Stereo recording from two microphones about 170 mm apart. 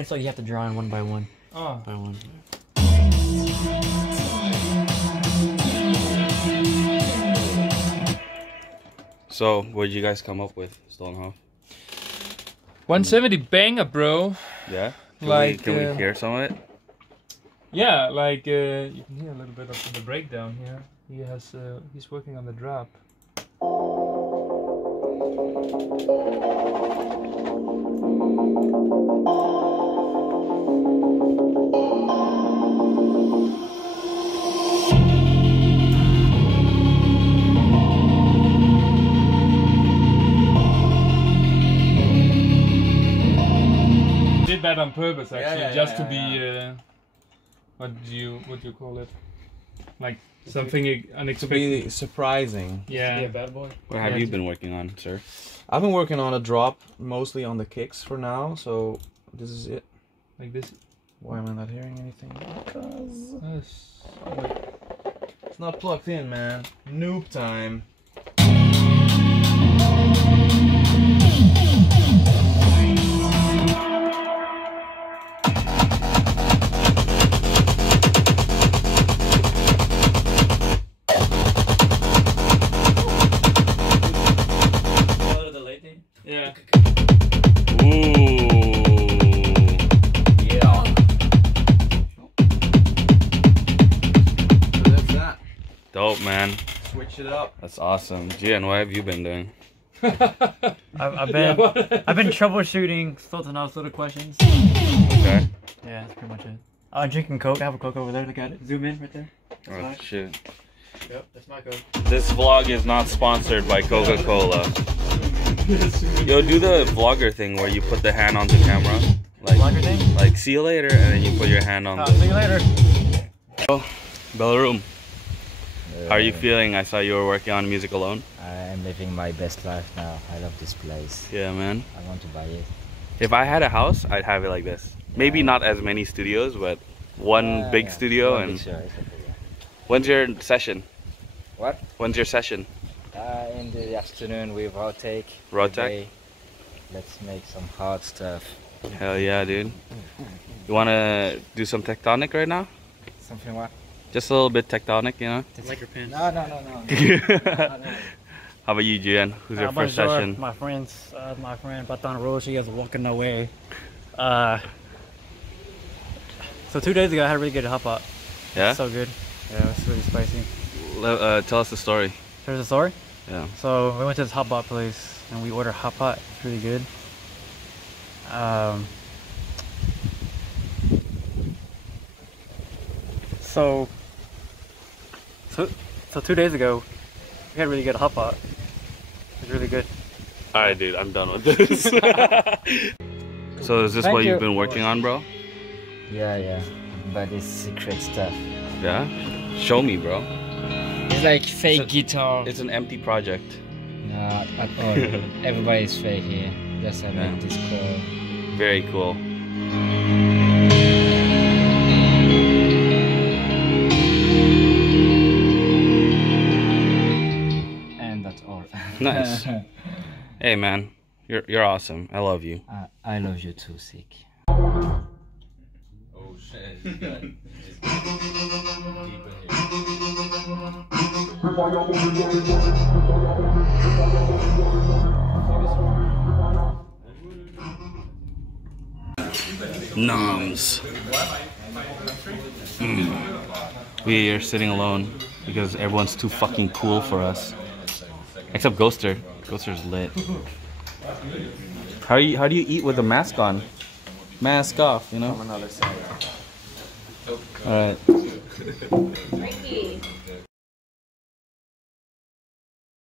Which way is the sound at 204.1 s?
55° right (ahead or behind).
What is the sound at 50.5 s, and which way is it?
Speech, 75° right (ahead or behind).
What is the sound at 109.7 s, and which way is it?
Speech, 5° right (ahead or behind).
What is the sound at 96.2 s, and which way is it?
Speech, 5° left (ahead or behind).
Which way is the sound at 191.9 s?
45° left (ahead or behind).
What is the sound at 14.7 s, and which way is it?
Speech, 15° left (ahead or behind).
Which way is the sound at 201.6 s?
50° right (ahead or behind).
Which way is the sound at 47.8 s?
15° right (ahead or behind).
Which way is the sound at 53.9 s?
40° left (ahead or behind).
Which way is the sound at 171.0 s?
5° left (ahead or behind).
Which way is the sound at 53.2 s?
45° right (ahead or behind).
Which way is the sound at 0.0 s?
30° right (ahead or behind).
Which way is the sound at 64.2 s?
15° left (ahead or behind).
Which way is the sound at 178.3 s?
10° right (ahead or behind).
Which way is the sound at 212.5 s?
65° left (ahead or behind).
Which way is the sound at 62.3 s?
25° left (ahead or behind).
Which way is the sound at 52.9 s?
60° right (ahead or behind).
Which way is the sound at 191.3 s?
40° left (ahead or behind).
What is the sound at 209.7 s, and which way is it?
Music, 35° left (ahead or behind).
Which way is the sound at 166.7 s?
Centre (ahead or behind).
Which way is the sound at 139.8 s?
Centre (ahead or behind).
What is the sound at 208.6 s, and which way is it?
Speech, centre (ahead or behind).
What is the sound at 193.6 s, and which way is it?
Speech, 15° right (ahead or behind).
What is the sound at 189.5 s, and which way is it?
Speech, 10° right (ahead or behind).